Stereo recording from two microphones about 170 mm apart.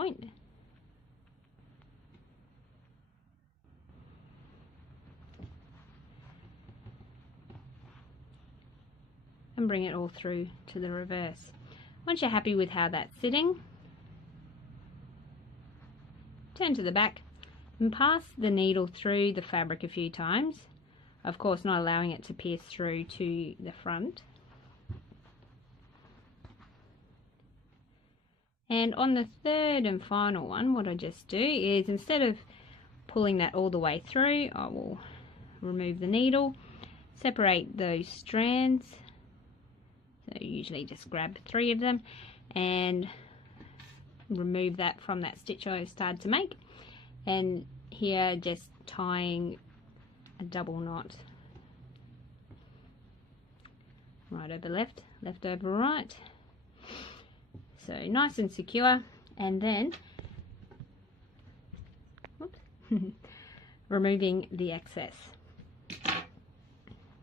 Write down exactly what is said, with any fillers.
point. And bring it all through to the reverse. Once you're happy with how that's sitting, turn to the back and pass the needle through the fabric a few times, of course not allowing it to pierce through to the front. And on the third and final one, what I just do is, instead of pulling that all the way through, I will remove the needle, separate those strands. So usually just grab three of them and remove that from that stitch I started to make. And here just tying a double knot. Right over left, left over right. So nice and secure, and then whoops, removing the excess.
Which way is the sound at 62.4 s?
15° left (ahead or behind).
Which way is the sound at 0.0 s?
35° left (ahead or behind).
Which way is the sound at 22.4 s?
30° left (ahead or behind).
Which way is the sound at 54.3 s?
30° left (ahead or behind).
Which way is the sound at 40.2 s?
35° left (ahead or behind).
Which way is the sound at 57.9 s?
25° left (ahead or behind).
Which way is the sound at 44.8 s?
30° left (ahead or behind).